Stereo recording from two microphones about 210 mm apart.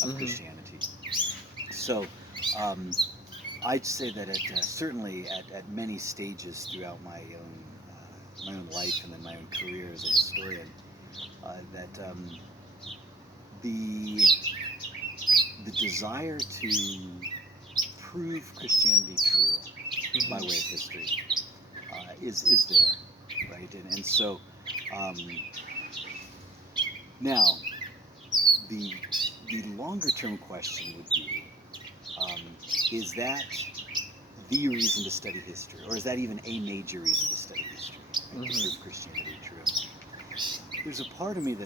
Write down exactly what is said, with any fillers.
of mm-hmm. Christianity. So um, I'd say that at, uh, certainly at, at many stages throughout my own uh, my own life and then my own career as a historian, uh, that um, the the desire to prove Christianity true mm-hmm. by way of history uh, is is there, right? And and so um, now the the longer term question would be, um, is that the reason to study history, or is that even a major reason to study history, right? Mm-hmm. To prove Christianity true? There's a part of me that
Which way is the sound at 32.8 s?
15° right (ahead or behind).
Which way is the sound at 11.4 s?
15° right (ahead or behind).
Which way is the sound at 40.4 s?
20° right (ahead or behind).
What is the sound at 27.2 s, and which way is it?
Speech, 15° right (ahead or behind).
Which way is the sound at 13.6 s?
15° right (ahead or behind).